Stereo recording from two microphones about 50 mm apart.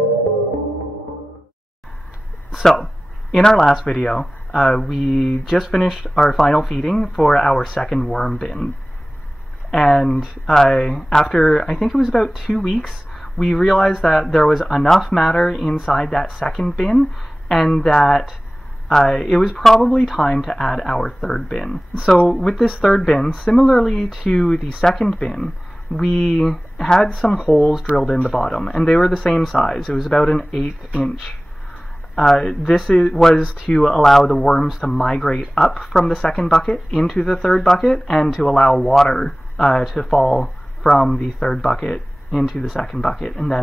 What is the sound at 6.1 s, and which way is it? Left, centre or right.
Speech, centre.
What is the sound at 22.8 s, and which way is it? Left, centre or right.
Speech, centre.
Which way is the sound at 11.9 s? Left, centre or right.
Centre.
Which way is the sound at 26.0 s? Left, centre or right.
Centre.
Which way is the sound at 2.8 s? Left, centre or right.
Centre.